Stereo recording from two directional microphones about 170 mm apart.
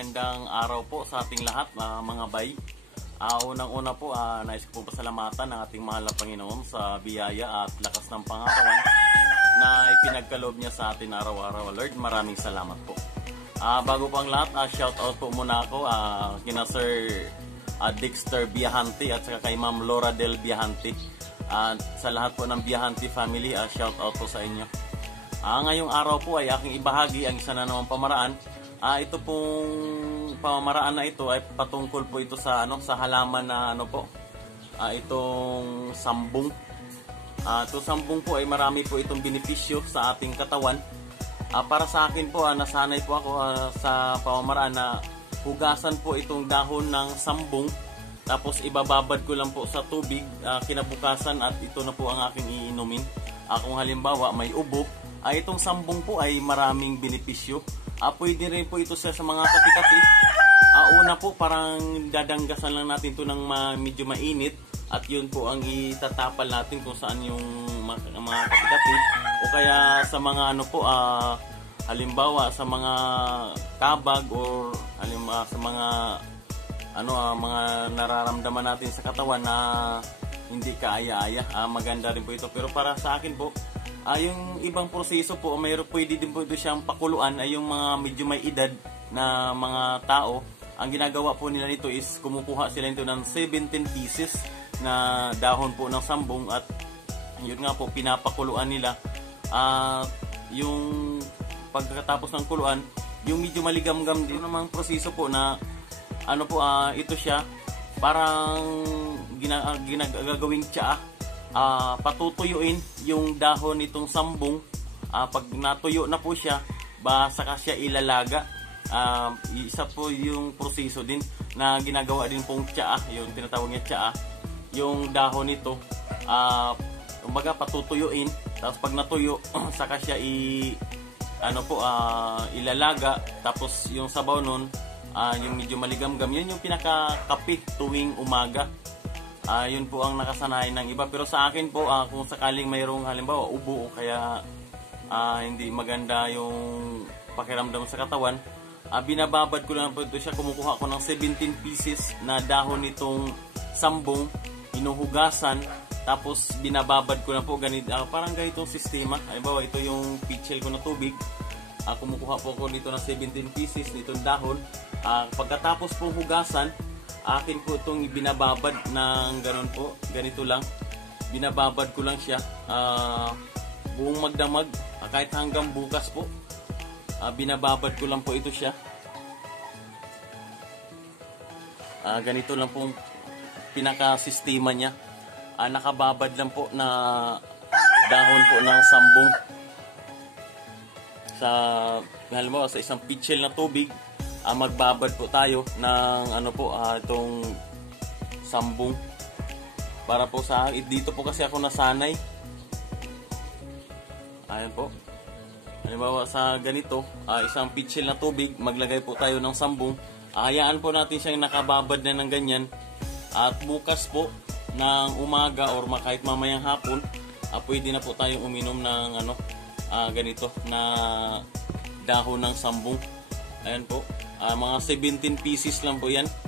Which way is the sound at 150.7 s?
15° left (ahead or behind).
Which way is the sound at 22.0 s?
15° left (ahead or behind).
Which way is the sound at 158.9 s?
20° left (ahead or behind).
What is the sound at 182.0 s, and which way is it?
Speech, 30° left (ahead or behind).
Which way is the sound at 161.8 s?
20° left (ahead or behind).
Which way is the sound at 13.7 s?
10° left (ahead or behind).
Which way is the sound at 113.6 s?
10° left (ahead or behind).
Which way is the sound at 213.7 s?
30° left (ahead or behind).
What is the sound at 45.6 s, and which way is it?
Speech, 20° left (ahead or behind).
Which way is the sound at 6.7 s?
15° left (ahead or behind).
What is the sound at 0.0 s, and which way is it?
Speech, 5° left (ahead or behind).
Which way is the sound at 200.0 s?
25° left (ahead or behind).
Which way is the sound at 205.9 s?
15° left (ahead or behind).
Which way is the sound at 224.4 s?
35° left (ahead or behind).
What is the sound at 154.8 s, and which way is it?
Speech, 10° left (ahead or behind).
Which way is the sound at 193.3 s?
45° left (ahead or behind).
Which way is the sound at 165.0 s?
20° left (ahead or behind).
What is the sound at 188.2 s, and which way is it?
Speech, 40° left (ahead or behind).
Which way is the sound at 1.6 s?
10° left (ahead or behind).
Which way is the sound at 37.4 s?
20° left (ahead or behind).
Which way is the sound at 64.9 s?
15° left (ahead or behind).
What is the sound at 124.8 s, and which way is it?
Speech, 15° left (ahead or behind).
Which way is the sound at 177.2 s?
20° left (ahead or behind).